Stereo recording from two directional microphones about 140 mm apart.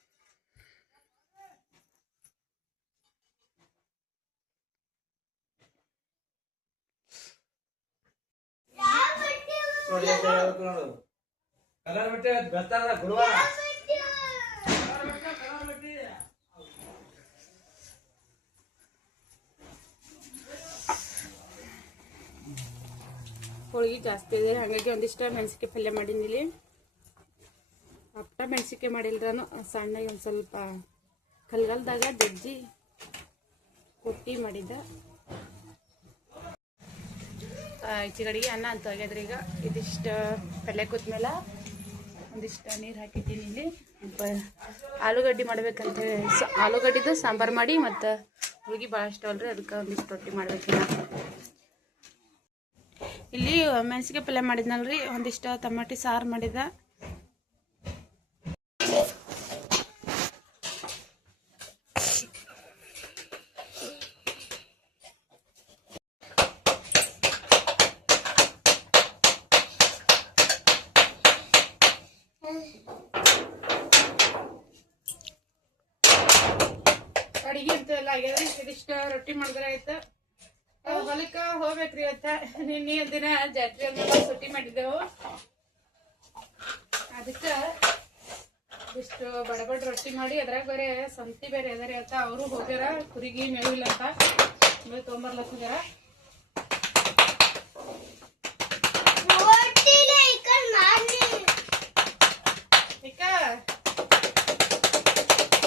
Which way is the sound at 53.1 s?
Centre (ahead or behind).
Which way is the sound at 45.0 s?
10° right (ahead or behind).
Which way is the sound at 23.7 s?
35° left (ahead or behind).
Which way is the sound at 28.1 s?
55° left (ahead or behind).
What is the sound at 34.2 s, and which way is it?
Speech, 50° left (ahead or behind).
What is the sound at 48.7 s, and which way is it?
Speech, 5° right (ahead or behind).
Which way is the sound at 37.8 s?
5° left (ahead or behind).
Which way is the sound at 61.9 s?
5° left (ahead or behind).